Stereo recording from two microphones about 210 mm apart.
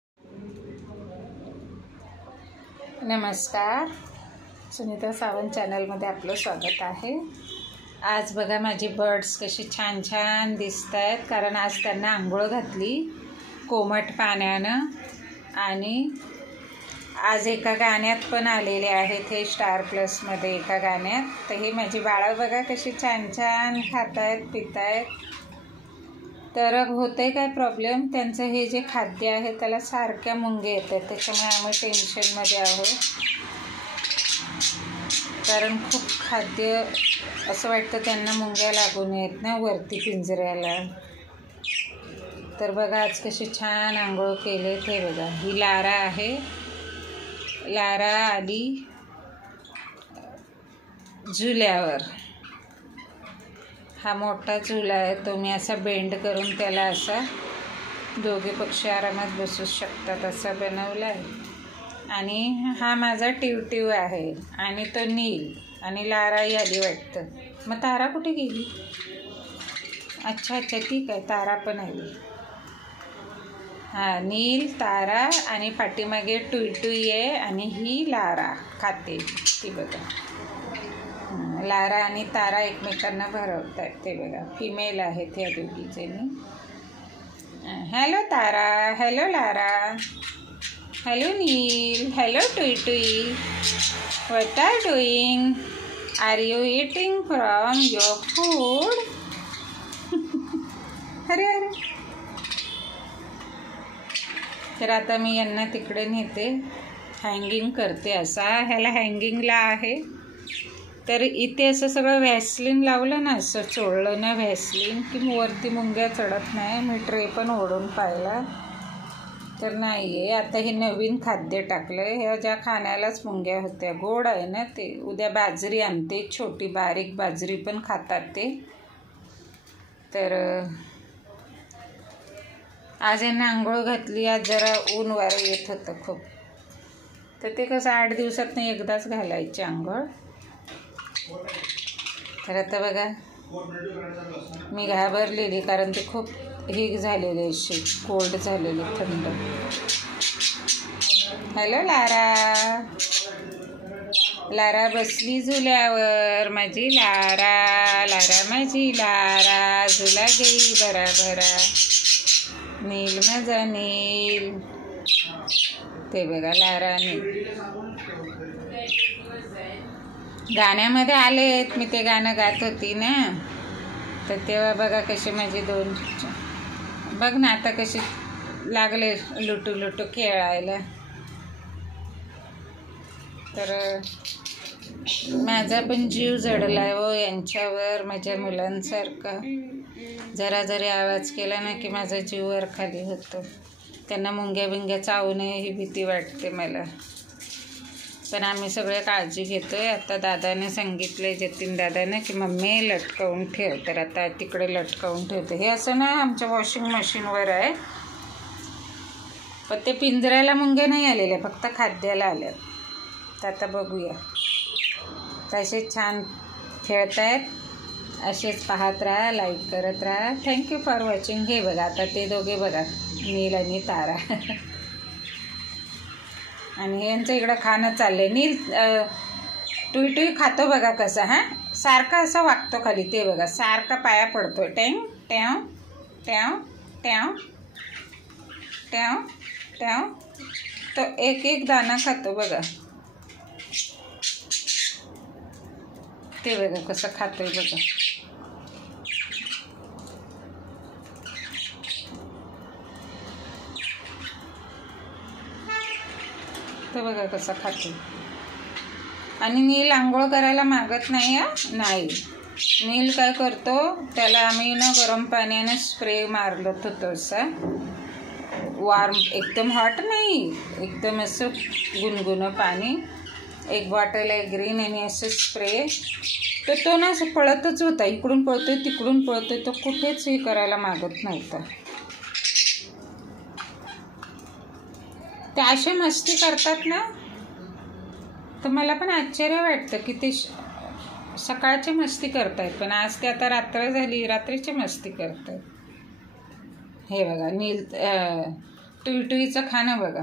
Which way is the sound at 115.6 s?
15° left (ahead or behind).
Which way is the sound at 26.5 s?
15° left (ahead or behind).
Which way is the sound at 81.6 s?
15° left (ahead or behind).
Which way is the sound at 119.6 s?
20° left (ahead or behind).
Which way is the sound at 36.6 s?
15° left (ahead or behind).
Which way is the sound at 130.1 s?
15° left (ahead or behind).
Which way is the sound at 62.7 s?
10° left (ahead or behind).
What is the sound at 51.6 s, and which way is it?
Speech, 10° left (ahead or behind).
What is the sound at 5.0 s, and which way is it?
A woman's voice, 15° left (ahead or behind).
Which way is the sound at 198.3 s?
10° left (ahead or behind).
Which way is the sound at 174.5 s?
10° left (ahead or behind).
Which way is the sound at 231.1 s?
15° left (ahead or behind).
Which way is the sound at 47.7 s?
10° left (ahead or behind).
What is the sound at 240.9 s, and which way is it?
A woman's voice, 15° left (ahead or behind).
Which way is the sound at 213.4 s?
15° left (ahead or behind).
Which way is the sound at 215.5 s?
15° left (ahead or behind).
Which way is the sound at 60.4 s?
10° left (ahead or behind).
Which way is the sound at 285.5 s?
20° left (ahead or behind).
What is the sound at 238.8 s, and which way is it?
Speech, 15° left (ahead or behind).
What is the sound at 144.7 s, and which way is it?
Speech, 15° left (ahead or behind).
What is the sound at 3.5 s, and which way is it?
A woman's voice, 15° left (ahead or behind).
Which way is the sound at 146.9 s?
20° left (ahead or behind).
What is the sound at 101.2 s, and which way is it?
Speech, 10° left (ahead or behind).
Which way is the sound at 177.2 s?
10° left (ahead or behind).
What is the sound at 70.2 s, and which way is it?
Speech, 15° left (ahead or behind).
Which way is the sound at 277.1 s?
15° left (ahead or behind).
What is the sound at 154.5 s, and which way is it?
Speech, 15° left (ahead or behind).